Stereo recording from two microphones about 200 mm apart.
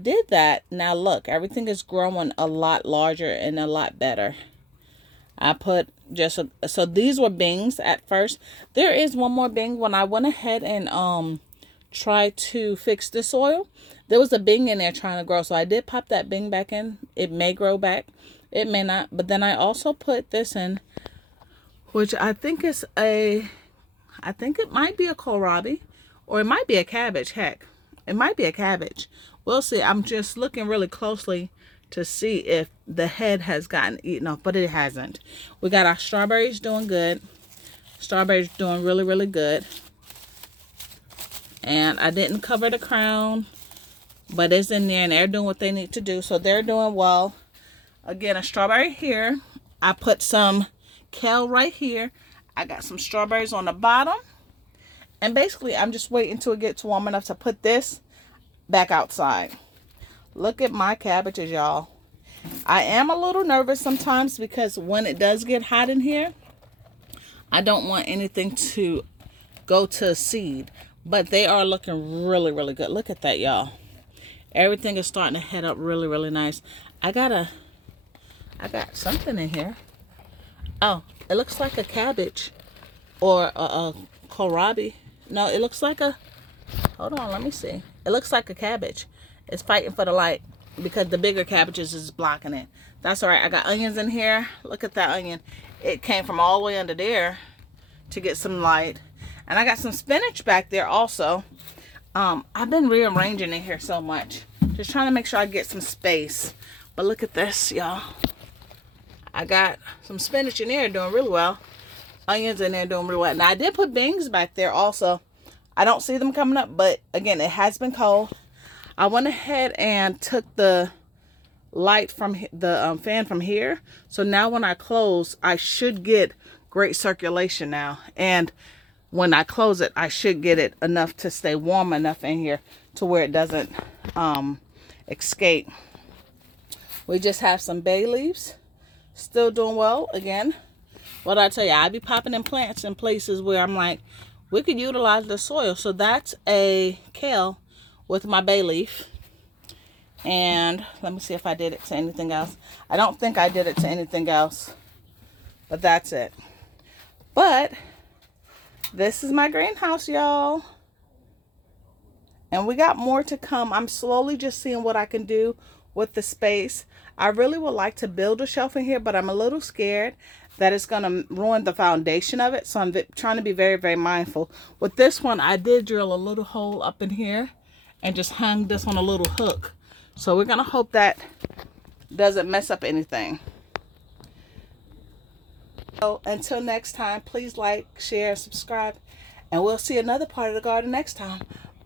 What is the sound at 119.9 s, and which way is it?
Speech, 15° right (ahead or behind).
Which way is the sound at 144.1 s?
30° right (ahead or behind).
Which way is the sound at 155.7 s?
15° right (ahead or behind).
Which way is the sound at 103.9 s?
15° left (ahead or behind).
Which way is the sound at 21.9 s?
5° right (ahead or behind).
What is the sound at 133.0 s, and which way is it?
Speech, 15° right (ahead or behind).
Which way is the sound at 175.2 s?
15° left (ahead or behind).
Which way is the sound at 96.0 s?
Centre (ahead or behind).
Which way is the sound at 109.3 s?
10° left (ahead or behind).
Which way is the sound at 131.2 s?
15° left (ahead or behind).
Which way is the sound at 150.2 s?
35° right (ahead or behind).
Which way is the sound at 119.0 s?
10° right (ahead or behind).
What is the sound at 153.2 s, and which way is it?
Speech, 15° right (ahead or behind).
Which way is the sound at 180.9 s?
5° left (ahead or behind).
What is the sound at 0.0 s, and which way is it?
Speech, 30° right (ahead or behind).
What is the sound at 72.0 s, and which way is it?
Speech, 35° right (ahead or behind).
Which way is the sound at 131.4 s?
Centre (ahead or behind).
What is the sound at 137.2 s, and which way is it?
Speech, 20° right (ahead or behind).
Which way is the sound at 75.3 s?
30° right (ahead or behind).